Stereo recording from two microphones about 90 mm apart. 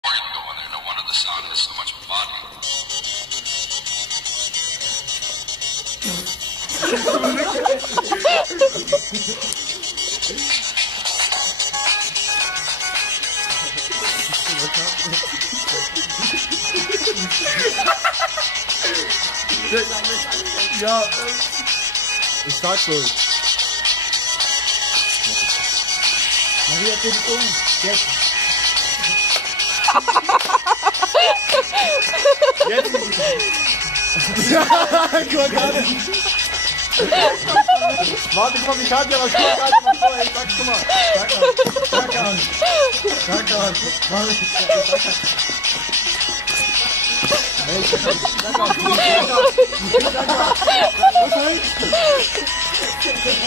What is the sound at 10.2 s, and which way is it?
Music, 55° right (ahead or behind).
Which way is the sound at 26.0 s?
40° right (ahead or behind).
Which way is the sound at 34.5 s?
30° right (ahead or behind).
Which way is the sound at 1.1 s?
60° right (ahead or behind).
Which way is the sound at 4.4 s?
50° right (ahead or behind).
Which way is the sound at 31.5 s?
30° right (ahead or behind).